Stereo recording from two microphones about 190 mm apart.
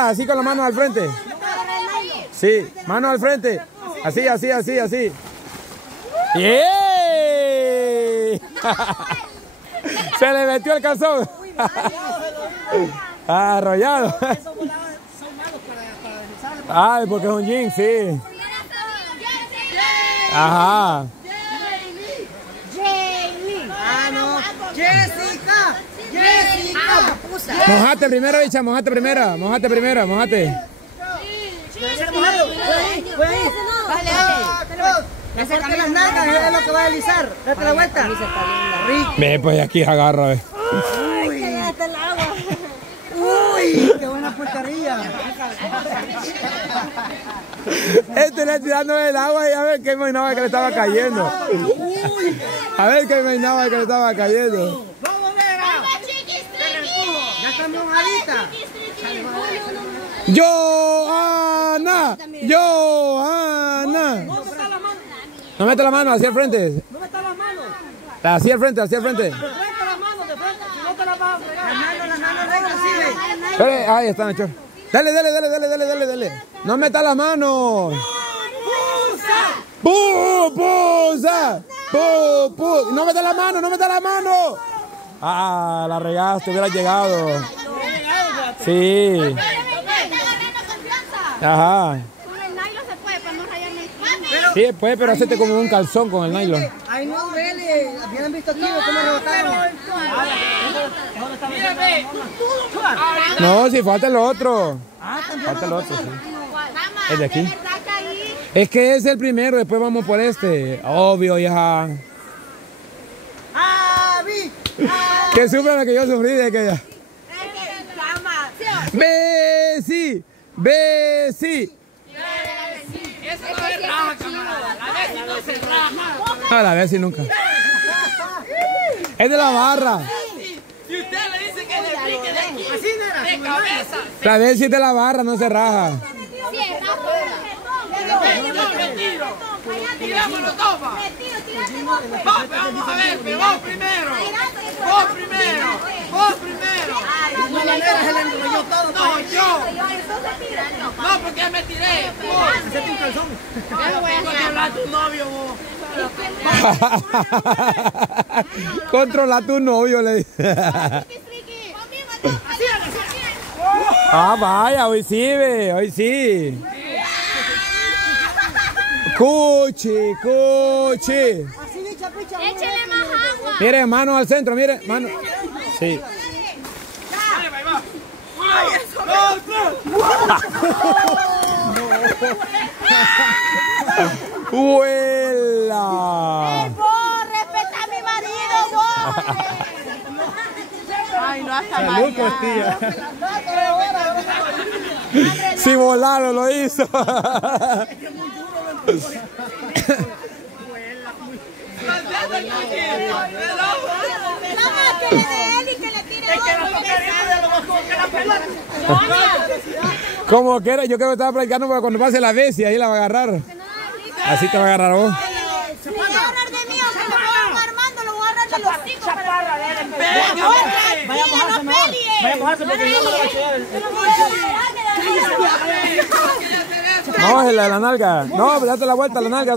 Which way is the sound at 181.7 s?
60° left (ahead or behind).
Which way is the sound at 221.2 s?
15° right (ahead or behind).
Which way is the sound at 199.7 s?
40° right (ahead or behind).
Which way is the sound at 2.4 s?
15° right (ahead or behind).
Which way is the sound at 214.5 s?
40° right (ahead or behind).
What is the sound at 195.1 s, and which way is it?
A man's voice, 35° right (ahead or behind).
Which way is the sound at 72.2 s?
65° left (ahead or behind).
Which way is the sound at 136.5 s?
30° right (ahead or behind).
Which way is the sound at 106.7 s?
65° right (ahead or behind).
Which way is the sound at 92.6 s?
75° right (ahead or behind).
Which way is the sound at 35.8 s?
65° left (ahead or behind).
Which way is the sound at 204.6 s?
25° right (ahead or behind).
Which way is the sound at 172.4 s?
70° right (ahead or behind).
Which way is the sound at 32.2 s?
40° left (ahead or behind).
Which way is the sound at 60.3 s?
35° right (ahead or behind).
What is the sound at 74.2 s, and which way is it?
Speech, 10° right (ahead or behind).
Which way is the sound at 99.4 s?
65° right (ahead or behind).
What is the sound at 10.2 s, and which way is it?
A man's voice, 10° right (ahead or behind).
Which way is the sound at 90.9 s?
25° right (ahead or behind).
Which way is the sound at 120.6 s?
50° right (ahead or behind).